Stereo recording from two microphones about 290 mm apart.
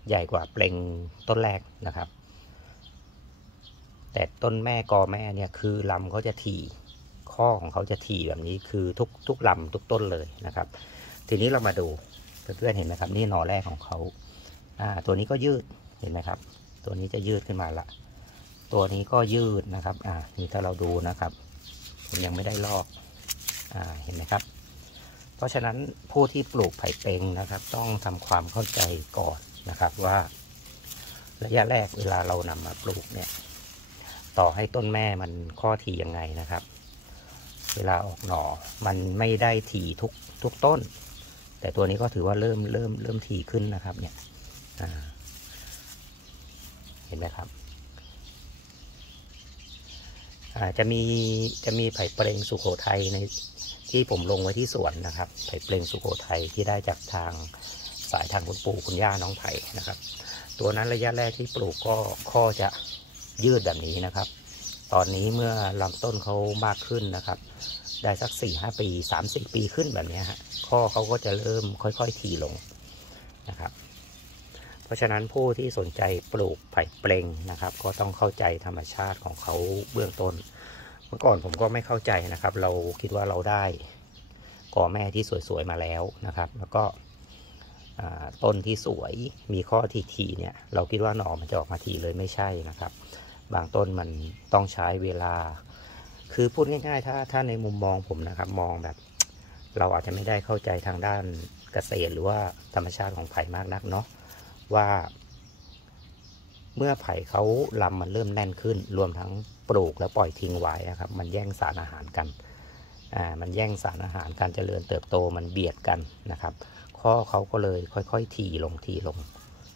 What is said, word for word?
ใหญ่กว่าเปลงต้นแรกนะครับแต่ต้นแม่กอแม่เนี่ยคือลำเขาจะถี่ข้อของเขาจะถี่แบบนี้คือทุกทุกลำทุกต้นเลยนะครับทีนี้เรามาดูเพื่อนๆเห็นไหมครับนี่หน่อแรกของเขาอ่าตัวนี้ก็ยืดเห็นไหมครับตัวนี้จะยืดขึ้นมาละตัวนี้ก็ยืดนะครับอ่านี่ถ้าเราดูนะครับผมยังไม่ได้ลอกอ่าเห็นไหมครับเพราะฉะนั้นผู้ที่ปลูกไผ่เป้งนะครับต้องทำความเข้าใจก่อนนะครับว่าระยะแรกเวลาเรานำมาปลูกเนี่ยต่อให้ต้นแม่มันข้อถี่ยังไงนะครับเวลาออกหน่อมันไม่ได้ถี่ทุกทุกต้นแต่ตัวนี้ก็ถือว่าเริ่มเริ่มเริ่มถี่ขึ้นนะครับเนี่ยอ่าเห็นไหมครับอ่าจะมีจะมีไผ่เปลงสุโขทัยในที่ผมลงไว้ที่สวนนะครับไผ่เปลงสุโขทัยที่ได้จากทางสายทางคุณปู่คุณย่าน้องไผ่นะครับตัวนั้นระยะแรกที่ปลูกก็ข้อจะยืดแบบนี้นะครับตอนนี้เมื่อลำต้นเขามากขึ้นนะครับได้สักสี่ห้าปีสามสิบปีขึ้นแบบนี้ฮะข้อเขาก็จะเริ่มค่อยๆถี่ลงนะครับเพราะฉะนั้นผู้ที่สนใจปลูกไผ่เปลงนะครับก็ต้องเข้าใจธรรมชาติของเขาเบื้องต้นเมื่อก่อนผมก็ไม่เข้าใจนะครับเราคิดว่าเราได้กอแม่ที่สวยๆมาแล้วนะครับแล้วก็ต้นที่สวยมีข้อถี่ๆเนี่ยเราคิดว่าหน่อมันจะออกมาถี่เลยไม่ใช่นะครับบางต้นมันต้องใช้เวลาคือพูดง่ายๆถ้าถ้าในมุมมองผมนะครับมองแบบเราอาจจะไม่ได้เข้าใจทางด้านเกษตรหรือว่าธรรมชาติของไผ่มากนักเนาะว่าเมื่อไผ่เขาลำมันเริ่มแน่นขึ้นรวมทั้งปลูกแล้วปล่อยทิ้งไว้นะครับมันแย่งสารอาหารกันอ่ามันแย่งสารอาหารการเจริญเติบโตมันเบียดกันนะครับข้อเขาก็เลยค่อยๆถี่ลงถี่ลง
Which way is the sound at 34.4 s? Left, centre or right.
Centre.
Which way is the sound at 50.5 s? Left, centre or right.
Centre.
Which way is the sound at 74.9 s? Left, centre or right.
Centre.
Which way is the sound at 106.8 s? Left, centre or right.
Centre.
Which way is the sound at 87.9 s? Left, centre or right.
Centre.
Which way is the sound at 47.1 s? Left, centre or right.
Centre.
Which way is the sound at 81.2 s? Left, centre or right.
Centre.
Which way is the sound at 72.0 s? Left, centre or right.
Centre.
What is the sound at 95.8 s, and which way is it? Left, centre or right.
Speech, centre.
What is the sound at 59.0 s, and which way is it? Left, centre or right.
Speech, centre.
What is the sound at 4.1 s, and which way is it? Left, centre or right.
Speech, centre.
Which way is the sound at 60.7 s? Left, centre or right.
Centre.